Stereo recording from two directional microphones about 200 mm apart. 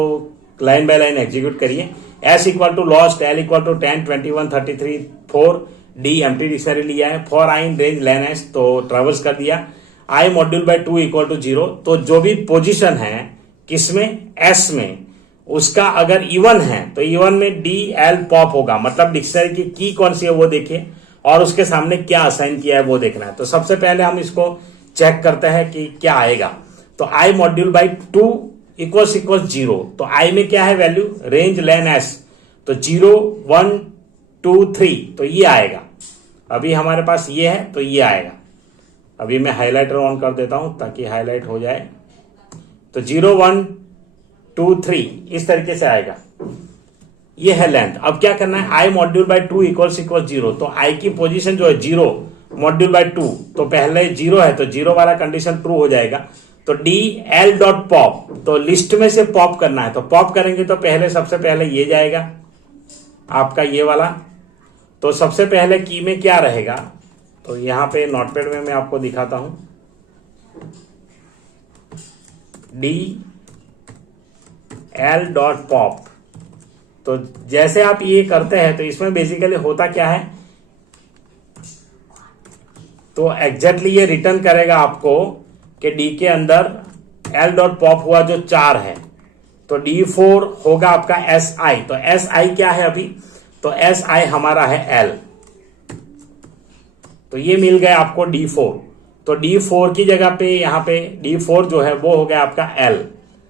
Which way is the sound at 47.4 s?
15° left (ahead or behind).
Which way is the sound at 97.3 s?
15° left (ahead or behind).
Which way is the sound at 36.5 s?
15° left (ahead or behind).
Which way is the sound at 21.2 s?
10° left (ahead or behind).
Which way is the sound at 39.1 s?
15° left (ahead or behind).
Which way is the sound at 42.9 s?
15° left (ahead or behind).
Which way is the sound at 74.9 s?
15° left (ahead or behind).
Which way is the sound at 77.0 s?
15° left (ahead or behind).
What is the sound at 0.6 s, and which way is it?
A man's voice, 15° left (ahead or behind).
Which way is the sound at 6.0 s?
15° left (ahead or behind).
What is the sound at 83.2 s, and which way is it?
Speech, 15° left (ahead or behind).